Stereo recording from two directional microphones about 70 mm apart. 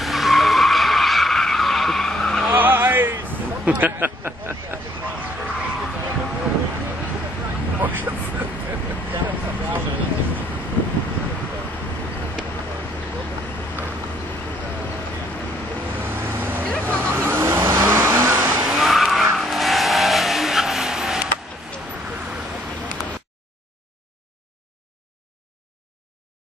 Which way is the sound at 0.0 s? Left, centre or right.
Centre.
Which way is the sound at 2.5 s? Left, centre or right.
Right.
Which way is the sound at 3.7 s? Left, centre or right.
Right.